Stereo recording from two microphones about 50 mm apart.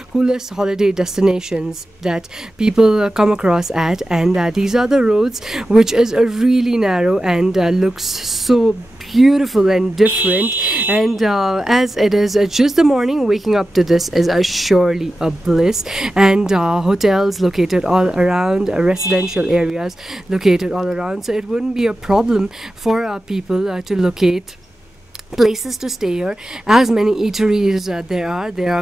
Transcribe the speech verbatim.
coolest holiday destinations that people uh, come across at, and uh, these are the roads, which is uh, really narrow and uh, looks so beautiful and different. And uh, as it is uh, just the morning, waking up to this is uh, surely a bliss. And uh, hotels located all around, uh, residential areas located all around, so it wouldn't be a problem for uh, people uh, to locate places to stay here. As many eateries uh, there are there are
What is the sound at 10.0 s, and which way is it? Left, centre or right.
Speech, right.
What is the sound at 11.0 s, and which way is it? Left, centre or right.
Speech, centre.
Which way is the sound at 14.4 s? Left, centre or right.
Centre.